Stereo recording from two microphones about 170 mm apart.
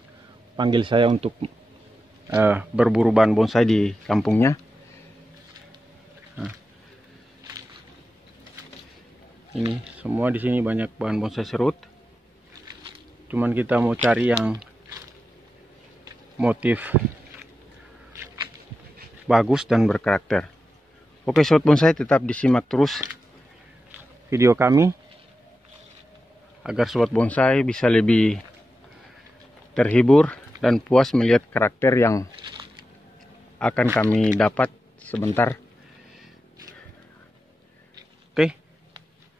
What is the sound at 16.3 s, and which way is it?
Speech, 10° right (ahead or behind).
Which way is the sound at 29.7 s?
5° left (ahead or behind).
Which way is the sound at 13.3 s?
10° right (ahead or behind).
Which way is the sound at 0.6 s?
30° right (ahead or behind).